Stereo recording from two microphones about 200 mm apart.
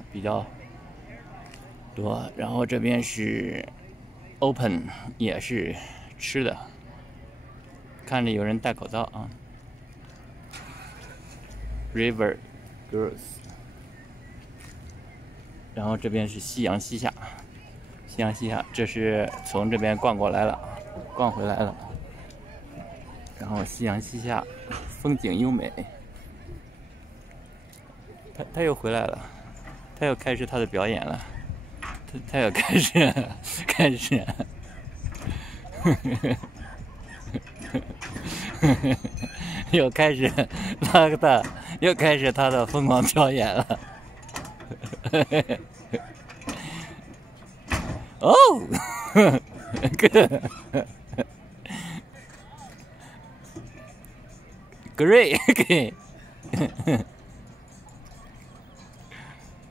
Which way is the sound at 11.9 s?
5° right (ahead or behind).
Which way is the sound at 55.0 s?
Centre (ahead or behind).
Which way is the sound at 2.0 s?
Centre (ahead or behind).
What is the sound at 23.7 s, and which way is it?
Speech, 10° right (ahead or behind).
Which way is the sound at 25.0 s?
15° right (ahead or behind).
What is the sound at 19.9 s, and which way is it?
Speech, 5° right (ahead or behind).